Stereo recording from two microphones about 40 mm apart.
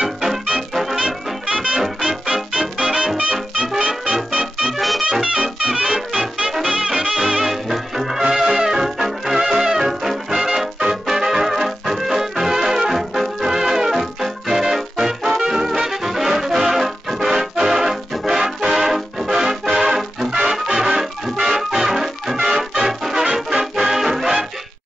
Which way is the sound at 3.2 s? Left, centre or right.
Right.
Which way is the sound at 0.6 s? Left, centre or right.
Centre.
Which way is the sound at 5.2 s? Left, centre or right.
Centre.